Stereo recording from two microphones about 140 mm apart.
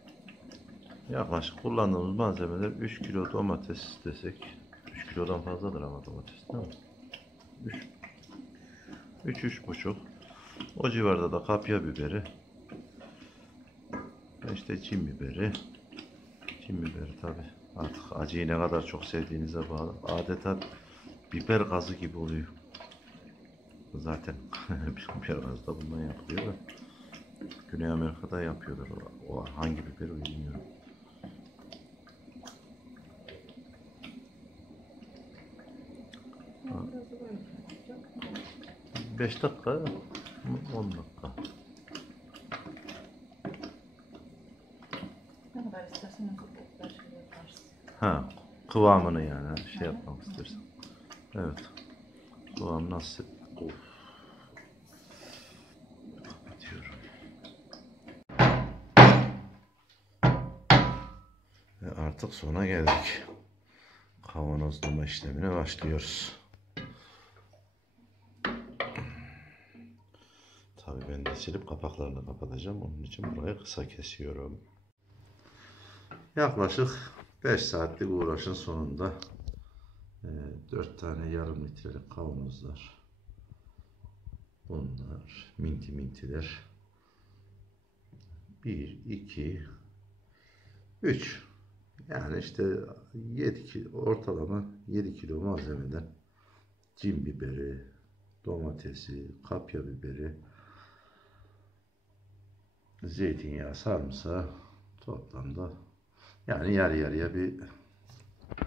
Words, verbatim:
Yaklaşık kullandığımız malzemeler üç kilo domates desek, üç kilodan fazladır ama domates, değil mi? üç üç buçuk. O civarda da kapya biberi. İşte Çin biberi. Çin biberi tabi. Artık acıyı ne kadar çok sevdiğinize bağlı. Adeta biber gazı gibi oluyor. Zaten biber gazı da bundan yapılıyor da. Güney Amerika'da yapıyorlar. O, o hangi biberi bilmiyorum. beş dakika, on dakika. Ne kadar istersen ha, kıvamını yani şey yapmak istersen. Evet. Kıvam nasıl? Of. Kapatıyorum. Ve artık sona geldik. Kavanozlama işlemine başlıyoruz. Tabii ben de silip kapaklarını kapatacağım. Onun için burayı kısa kesiyorum. Yaklaşık beş saatlik uğraşın sonunda dört tane yarım litrelik kavanozlar. Bunlar minti mintiler. bir, iki, üç. Yani işte yedi, ortalama yedi kilo malzemeden Çin biberi, domatesi, kapya biberi, zeytinyağı, sarımsağı toplamda yani yarı yarıya bir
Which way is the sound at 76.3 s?
5° right (ahead or behind).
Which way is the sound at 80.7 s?
30° right (ahead or behind).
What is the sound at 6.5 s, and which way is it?
Speech, 10° right (ahead or behind).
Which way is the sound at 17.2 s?
Centre (ahead or behind).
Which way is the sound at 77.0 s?
20° left (ahead or behind).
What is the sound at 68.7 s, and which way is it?
Music, 5° right (ahead or behind).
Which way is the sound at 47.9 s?
Centre (ahead or behind).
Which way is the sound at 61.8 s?
Centre (ahead or behind).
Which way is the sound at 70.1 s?
Centre (ahead or behind).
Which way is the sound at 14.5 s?
Centre (ahead or behind).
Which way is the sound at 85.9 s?
20° right (ahead or behind).